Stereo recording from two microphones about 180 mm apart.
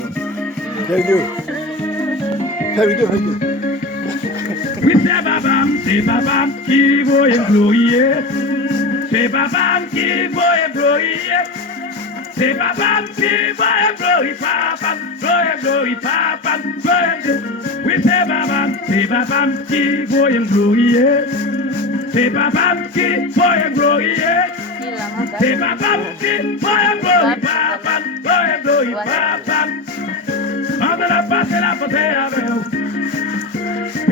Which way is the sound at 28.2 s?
45° left (ahead or behind).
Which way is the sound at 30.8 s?
45° left (ahead or behind).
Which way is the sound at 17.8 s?
40° left (ahead or behind).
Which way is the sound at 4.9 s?
35° left (ahead or behind).